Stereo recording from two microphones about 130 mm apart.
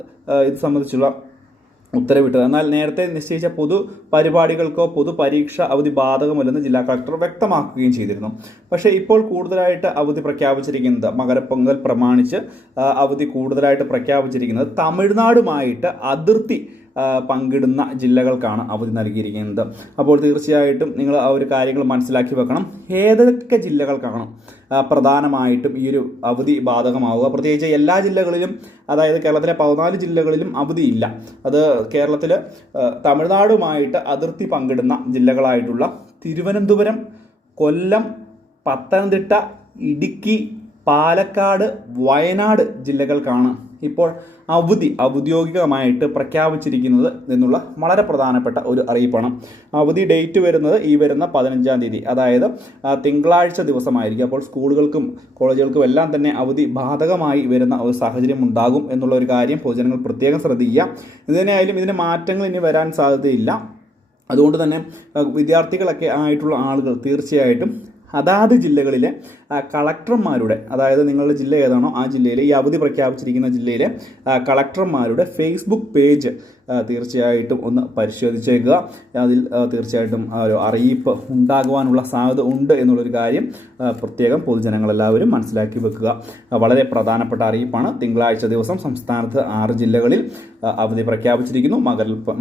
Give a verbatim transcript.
ഇത് സംബന്ധിച്ചുള്ള ഉത്തരവിട്ടത്. എന്നാൽ നേരത്തെ നിശ്ചയിച്ച പൊതു പരിപാടികൾക്കോ പൊതു പരീക്ഷ അവധി ബാധകമല്ലെന്ന് ജില്ലാ കളക്ടർ വ്യക്തമാക്കുകയും ചെയ്തിരുന്നു. പക്ഷേ ഇപ്പോൾ കൂടുതലായിട്ട് അവധി പ്രഖ്യാപിച്ചിരിക്കുന്നത്, മകരപ്പൊങ്കൽ പ്രമാണിച്ച് അവധി കൂടുതലായിട്ട് പ്രഖ്യാപിച്ചിരിക്കുന്നത് തമിഴ്നാടുമായിട്ട് അതിർത്തി പങ്കിടുന്ന ജില്ലകൾക്കാണ് അവധി നൽകിയിരിക്കുന്നത്. അപ്പോൾ തീർച്ചയായിട്ടും നിങ്ങൾ ആ ഒരു കാര്യങ്ങൾ മനസ്സിലാക്കി വെക്കണം. ഏതൊക്കെ ജില്ലകൾക്കാണ് പ്രധാനമായിട്ടും ഈ ഒരു അവധി ബാധകമാവുക? പ്രത്യേകിച്ച് എല്ലാ ജില്ലകളിലും, അതായത് കേരളത്തിലെ പതിനാല് ജില്ലകളിലും അവധിയില്ല. അത് കേരളത്തിൽ തമിഴ്നാടുമായിട്ട് അതിർത്തി പങ്കിടുന്ന ജില്ലകളായിട്ടുള്ള തിരുവനന്തപുരം, കൊല്ലം, പത്തനംതിട്ട, ഇടുക്കി, പാലക്കാട്, വയനാട് ജില്ലകൾക്കാണ് ഇപ്പോൾ അവധി ഔദ്യോഗികമായിട്ട് പ്രഖ്യാപിച്ചിരിക്കുന്നത് എന്നുള്ള വളരെ പ്രധാനപ്പെട്ട ഒരു അറിയിപ്പാണ്. അവധി ഡേറ്റ് വരുന്നത് ഈ വരുന്ന പതിനഞ്ചാം തീയതി, അതായത് തിങ്കളാഴ്ച ദിവസമായിരിക്കും. അപ്പോൾ സ്കൂളുകൾക്കും കോളേജുകൾക്കും എല്ലാം തന്നെ അവധി ബാധകമായി വരുന്ന ഒരു സാഹചര്യം ഉണ്ടാകും എന്നുള്ള ഒരു കാര്യം പൊതുജനങ്ങൾ പ്രത്യേകം ശ്രദ്ധിക്കുക. ഇതിനായാലും ഇതിന് മാറ്റങ്ങൾ ഇനി വരാൻ സാധ്യതയില്ല. അതുകൊണ്ട് തന്നെ വിദ്യാർത്ഥികളൊക്കെ ആയിട്ടുള്ള ആളുകൾ തീർച്ചയായിട്ടും അതാത് ജില്ലകളിലെ കളക്ടർമാരുടെ, അതായത് നിങ്ങളുടെ ജില്ല ഏതാണോ ആ ജില്ലയിലെ, ഈ അവധി പ്രഖ്യാപിച്ചിരിക്കുന്ന ജില്ലയിലെ കളക്ടർമാരുടെ ഫേസ്ബുക്ക് പേജ് തീർച്ചയായിട്ടും ഒന്ന് പരിശോധിച്ചേക്കുക. അതിൽ തീർച്ചയായിട്ടും ഒരു അറിയിപ്പ് ഉണ്ടാകുവാനുള്ള സാധ്യത ഉണ്ട് എന്നുള്ളൊരു കാര്യം പ്രത്യേകം പൊതുജനങ്ങളെല്ലാവരും മനസ്സിലാക്കി വെക്കുക. വളരെ പ്രധാനപ്പെട്ട അറിയിപ്പാണ്. തിങ്കളാഴ്ച ദിവസം സംസ്ഥാനത്ത് ആറ് ജില്ലകളിൽ അവധി പ്രഖ്യാപിച്ചിരിക്കുന്നു. മകര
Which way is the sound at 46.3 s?
15° right (ahead or behind).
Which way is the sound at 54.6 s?
30° right (ahead or behind).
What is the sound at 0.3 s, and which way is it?
Speech, 15° right (ahead or behind).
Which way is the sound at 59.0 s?
25° right (ahead or behind).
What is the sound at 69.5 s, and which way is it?
Speech, 20° right (ahead or behind).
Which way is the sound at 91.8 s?
30° right (ahead or behind).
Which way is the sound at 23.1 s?
15° right (ahead or behind).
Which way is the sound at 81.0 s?
15° right (ahead or behind).